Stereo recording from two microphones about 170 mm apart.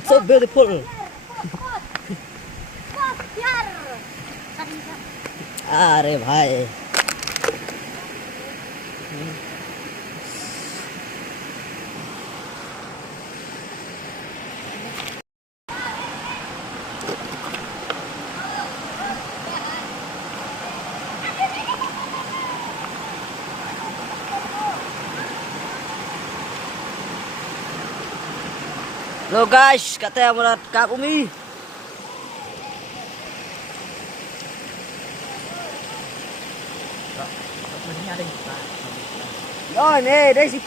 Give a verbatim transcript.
So beautiful. अरे भाई Hello guys, katanya mau kap umi. Rồi nè, đây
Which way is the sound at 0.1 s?
50° left (ahead or behind).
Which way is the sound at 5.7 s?
40° left (ahead or behind).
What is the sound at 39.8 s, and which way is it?
Speech, 15° left (ahead or behind).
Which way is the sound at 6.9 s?
10° right (ahead or behind).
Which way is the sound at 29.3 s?
5° left (ahead or behind).